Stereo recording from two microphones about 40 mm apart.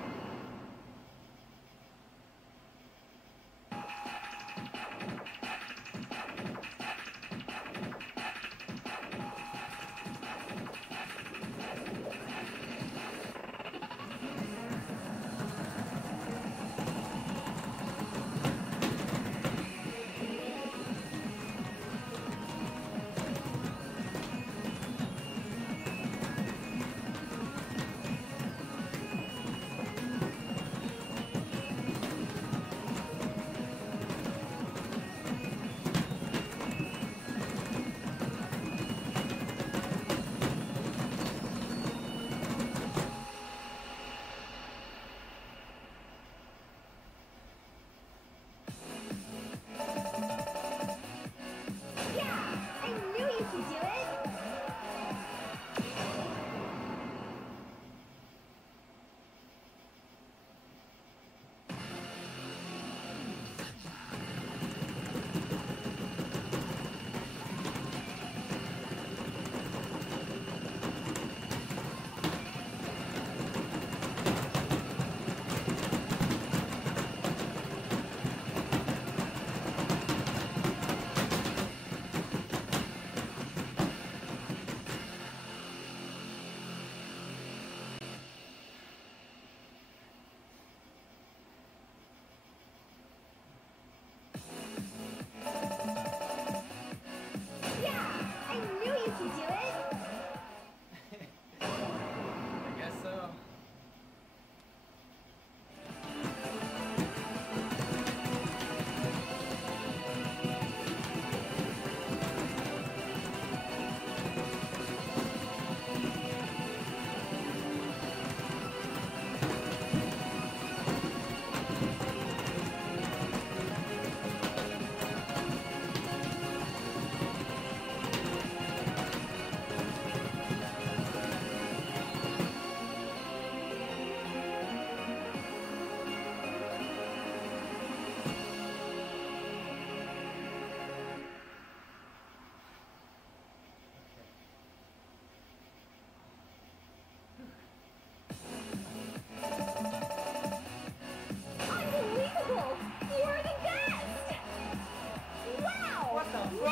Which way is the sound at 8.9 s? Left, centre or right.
Centre.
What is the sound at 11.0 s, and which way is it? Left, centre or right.
Scratching, centre.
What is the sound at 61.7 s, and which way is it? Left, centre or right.
Music, centre.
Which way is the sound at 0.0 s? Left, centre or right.
Centre.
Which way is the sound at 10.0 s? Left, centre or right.
Centre.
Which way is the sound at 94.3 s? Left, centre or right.
Left.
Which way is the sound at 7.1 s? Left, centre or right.
Centre.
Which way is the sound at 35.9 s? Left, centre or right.
Centre.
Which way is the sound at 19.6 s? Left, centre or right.
Centre.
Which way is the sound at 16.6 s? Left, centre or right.
Centre.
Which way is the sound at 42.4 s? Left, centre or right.
Centre.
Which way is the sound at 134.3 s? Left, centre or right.
Centre.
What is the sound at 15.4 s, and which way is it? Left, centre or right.
Engine, centre.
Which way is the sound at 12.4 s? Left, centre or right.
Centre.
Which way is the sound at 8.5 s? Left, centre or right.
Left.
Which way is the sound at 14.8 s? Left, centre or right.
Left.